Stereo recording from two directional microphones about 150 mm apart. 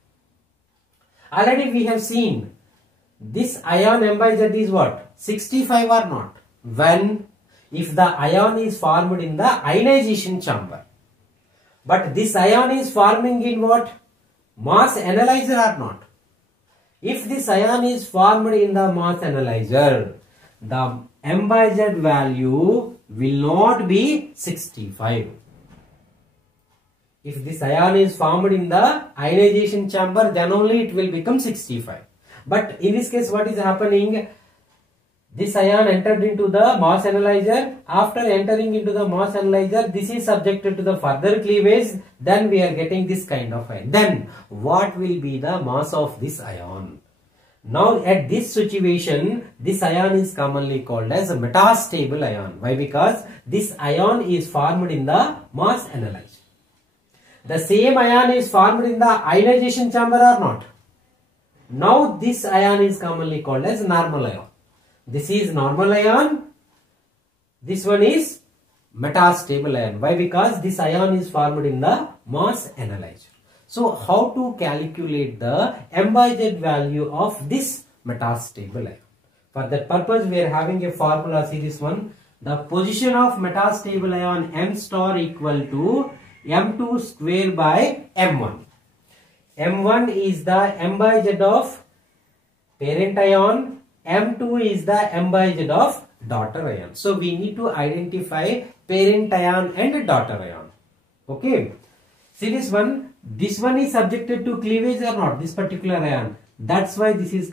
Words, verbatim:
Already we have seen this ion M by Z is what? sixty-five or not? When? If the ion is formed in the ionization chamber. But this ion is forming in what? Mass analyzer or not? If this ion is formed in the mass analyzer, the M by Z value will not be sixty-five. If this ion is formed in the ionization chamber, then only it will become sixty-five. But in this case, what is happening? This ion entered into the mass analyzer. After entering into the mass analyzer, this is subjected to the further cleavage. Then we are getting this kind of ion. Then what will be the mass of this ion? Now at this situation, this ion is commonly called as a metastable ion. Why? Because this ion is formed in the mass analyzer. The same ion is formed in the ionization chamber or not? Now this ion is commonly called as normal ion. This is normal ion. This one is metastable ion. Why? Because this ion is formed in the mass analyzer. So how to calculate the M by Z value of this metastable ion? For that purpose, we are having a formula. See this one. The position of metastable ion M star equal to M two square by M one. M one is the M by Z of parent ion. M two is the M by Z of daughter ion. So we need to identify parent ion and daughter ion. Okay. See this one. This one is subjected to cleavage or not? This particular ion. That's why this is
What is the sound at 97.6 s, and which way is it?
Speech, 25° left (ahead or behind).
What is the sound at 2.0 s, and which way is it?
Speech, 20° left (ahead or behind).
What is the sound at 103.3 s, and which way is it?
A man's voice, 5° left (ahead or behind).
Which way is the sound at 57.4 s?
15° left (ahead or behind).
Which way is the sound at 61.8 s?
20° left (ahead or behind).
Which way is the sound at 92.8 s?
10° left (ahead or behind).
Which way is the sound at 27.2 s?
15° left (ahead or behind).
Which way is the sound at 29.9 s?
30° left (ahead or behind).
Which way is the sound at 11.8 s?
15° left (ahead or behind).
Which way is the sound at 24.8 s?
25° left (ahead or behind).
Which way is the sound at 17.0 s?
15° left (ahead or behind).